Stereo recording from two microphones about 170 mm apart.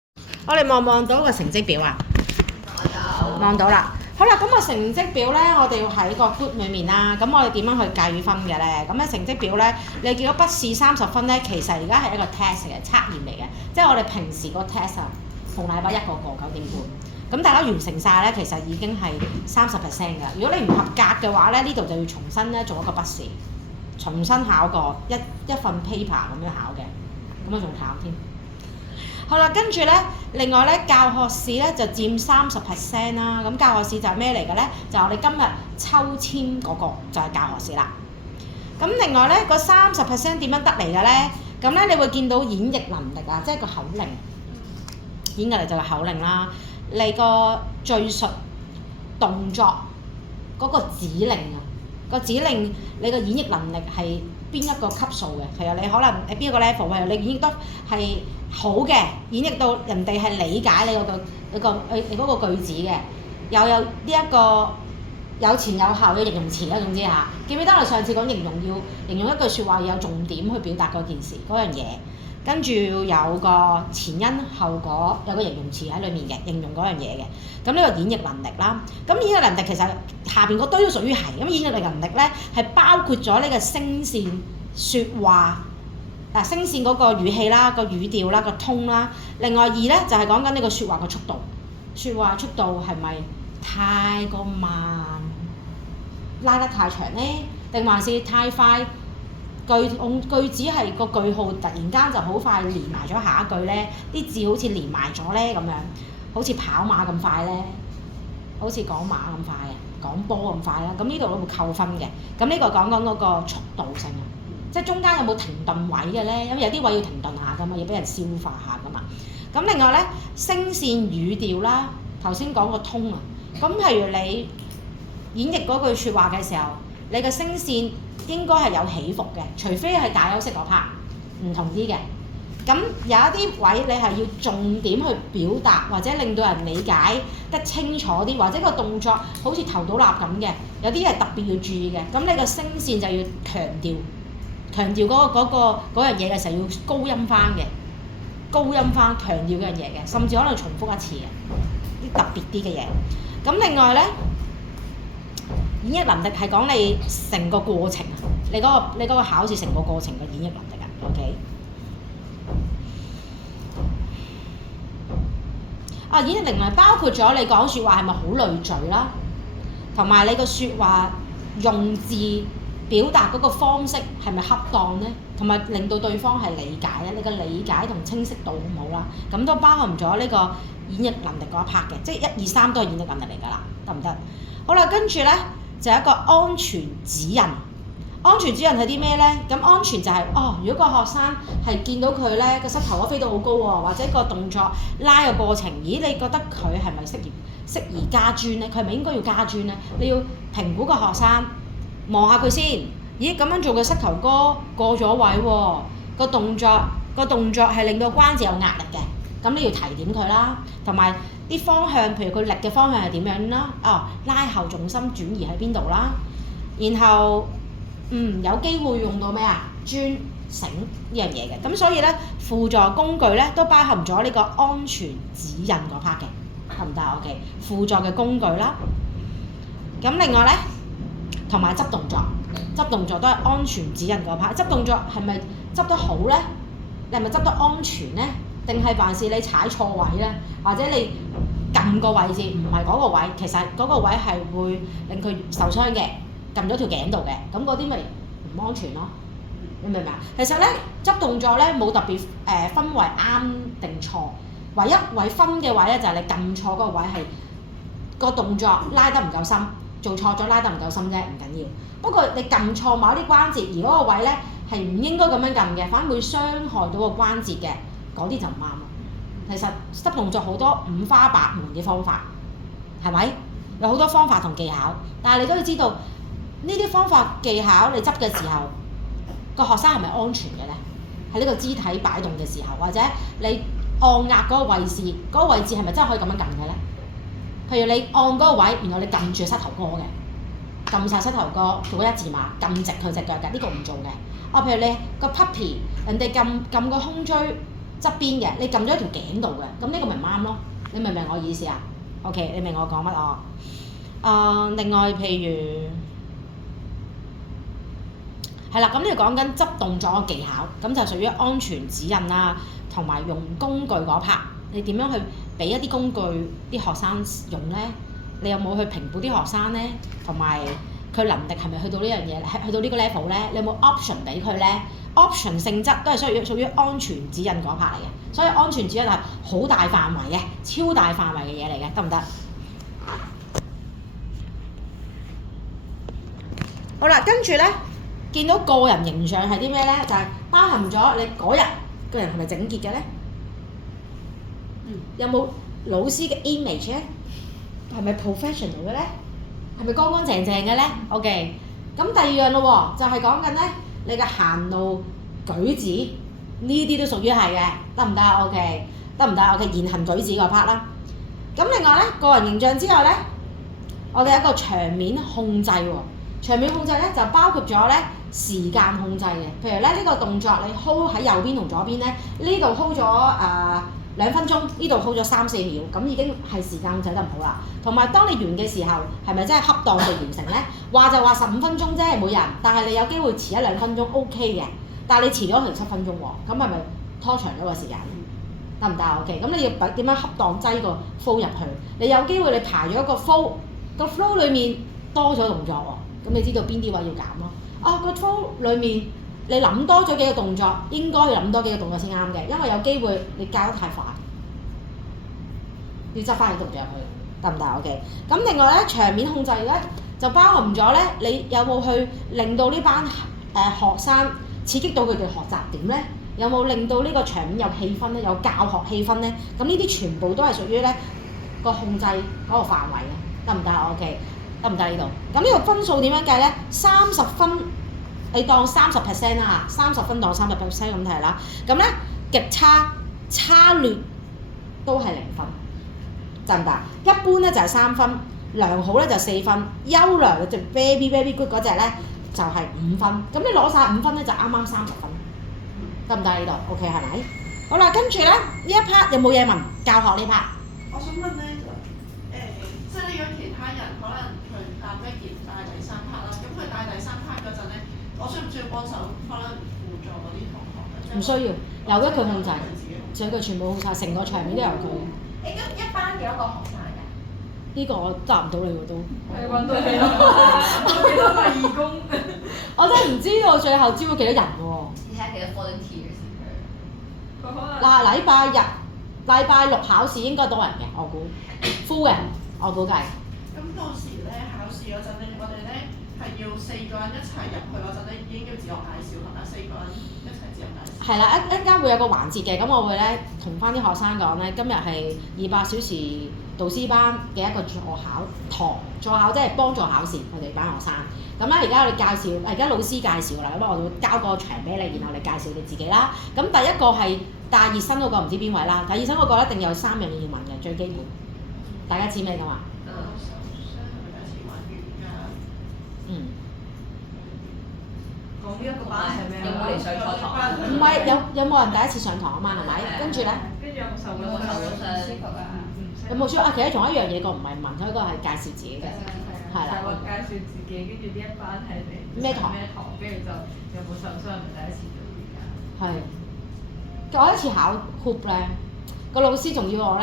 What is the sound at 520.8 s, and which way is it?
A woman's voice, 35° right (ahead or behind).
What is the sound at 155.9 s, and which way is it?
A woman's voice, 40° right (ahead or behind).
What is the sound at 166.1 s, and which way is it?
A woman's voice, 40° right (ahead or behind).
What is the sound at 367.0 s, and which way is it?
A woman's voice, 35° right (ahead or behind).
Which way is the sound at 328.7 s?
35° right (ahead or behind).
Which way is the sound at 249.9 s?
30° right (ahead or behind).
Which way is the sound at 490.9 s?
35° right (ahead or behind).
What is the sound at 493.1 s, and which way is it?
A woman's voice, 35° right (ahead or behind).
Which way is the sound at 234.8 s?
40° right (ahead or behind).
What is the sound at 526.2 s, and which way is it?
A woman's voice, 30° right (ahead or behind).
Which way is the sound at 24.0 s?
35° right (ahead or behind).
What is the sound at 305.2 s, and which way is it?
A woman's voice, 35° right (ahead or behind).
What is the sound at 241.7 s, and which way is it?
A woman's voice, 40° right (ahead or behind).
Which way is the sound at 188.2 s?
40° right (ahead or behind).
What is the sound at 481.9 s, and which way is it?
A woman's voice, 30° right (ahead or behind).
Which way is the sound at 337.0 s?
65° right (ahead or behind).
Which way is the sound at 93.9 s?
40° right (ahead or behind).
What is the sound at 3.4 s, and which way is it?
Speech, 65° right (ahead or behind).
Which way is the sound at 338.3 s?
35° right (ahead or behind).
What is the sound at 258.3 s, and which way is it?
A woman's voice, 30° right (ahead or behind).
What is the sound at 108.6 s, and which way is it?
A woman's voice, 35° right (ahead or behind).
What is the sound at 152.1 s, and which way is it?
A woman's voice, 40° right (ahead or behind).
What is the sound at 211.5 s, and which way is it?
A woman's voice, 40° right (ahead or behind).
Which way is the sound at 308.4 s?
40° right (ahead or behind).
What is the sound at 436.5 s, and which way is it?
A woman's voice, 30° right (ahead or behind).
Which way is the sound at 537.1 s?
30° right (ahead or behind).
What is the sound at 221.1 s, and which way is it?
A woman's voice, 35° right (ahead or behind).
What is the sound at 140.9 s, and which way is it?
A woman's voice, 35° right (ahead or behind).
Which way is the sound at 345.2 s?
30° right (ahead or behind).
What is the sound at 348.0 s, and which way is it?
A woman's voice, 25° right (ahead or behind).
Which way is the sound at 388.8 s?
30° right (ahead or behind).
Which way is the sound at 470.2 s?
35° right (ahead or behind).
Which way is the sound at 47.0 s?
40° right (ahead or behind).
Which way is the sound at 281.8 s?
35° right (ahead or behind).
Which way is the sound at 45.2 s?
35° right (ahead or behind).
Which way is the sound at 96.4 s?
35° right (ahead or behind).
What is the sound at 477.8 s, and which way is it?
A woman's voice, 35° right (ahead or behind).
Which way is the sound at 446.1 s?
30° right (ahead or behind).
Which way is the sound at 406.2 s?
30° right (ahead or behind).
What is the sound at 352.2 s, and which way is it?
A woman's voice, 30° right (ahead or behind).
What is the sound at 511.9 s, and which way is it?
A woman's voice, 35° right (ahead or behind).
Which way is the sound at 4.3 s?
35° right (ahead or behind).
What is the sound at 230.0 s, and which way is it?
A woman's voice, 40° right (ahead or behind).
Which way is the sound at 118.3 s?
35° right (ahead or behind).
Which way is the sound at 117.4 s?
35° right (ahead or behind).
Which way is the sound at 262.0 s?
35° right (ahead or behind).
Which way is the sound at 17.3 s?
40° right (ahead or behind).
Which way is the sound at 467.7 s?
35° right (ahead or behind).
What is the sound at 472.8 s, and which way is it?
A woman's voice, 35° right (ahead or behind).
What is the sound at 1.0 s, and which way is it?
A woman's voice, 55° right (ahead or behind).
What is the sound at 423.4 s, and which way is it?
A woman's voice, 35° right (ahead or behind).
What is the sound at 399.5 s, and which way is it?
A woman's voice, 30° right (ahead or behind).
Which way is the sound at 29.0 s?
35° right (ahead or behind).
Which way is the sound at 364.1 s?
35° right (ahead or behind).